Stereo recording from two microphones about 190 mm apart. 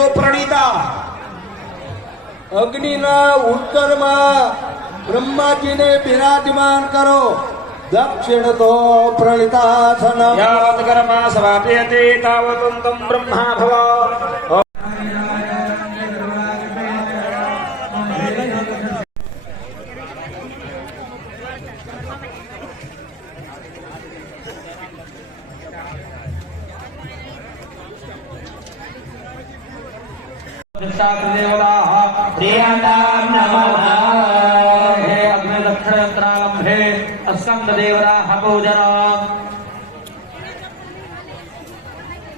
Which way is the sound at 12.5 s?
15° left (ahead or behind).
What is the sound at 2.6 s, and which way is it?
Music, 5° left (ahead or behind).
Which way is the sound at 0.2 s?
Centre (ahead or behind).